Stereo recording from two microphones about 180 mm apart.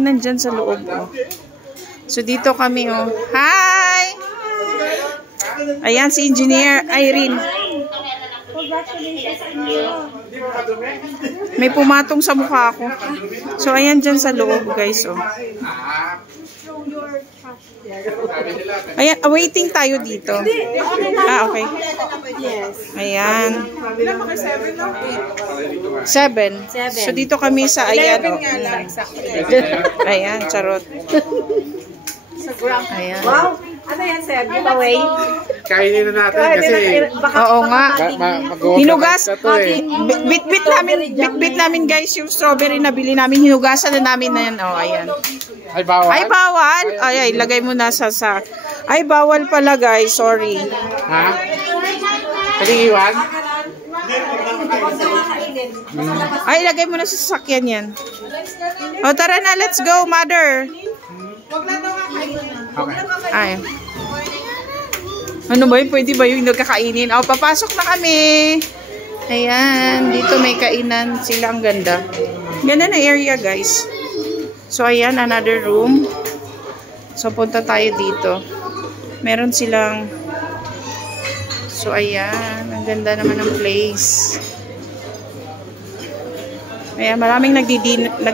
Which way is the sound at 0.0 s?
15° right (ahead or behind).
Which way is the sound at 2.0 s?
5° left (ahead or behind).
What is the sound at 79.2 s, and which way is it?
Speech, 5° left (ahead or behind).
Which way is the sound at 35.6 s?
5° left (ahead or behind).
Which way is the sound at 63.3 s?
10° right (ahead or behind).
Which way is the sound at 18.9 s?
10° left (ahead or behind).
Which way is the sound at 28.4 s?
45° left (ahead or behind).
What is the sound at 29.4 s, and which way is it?
A woman's voice, 5° left (ahead or behind).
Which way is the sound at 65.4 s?
5° right (ahead or behind).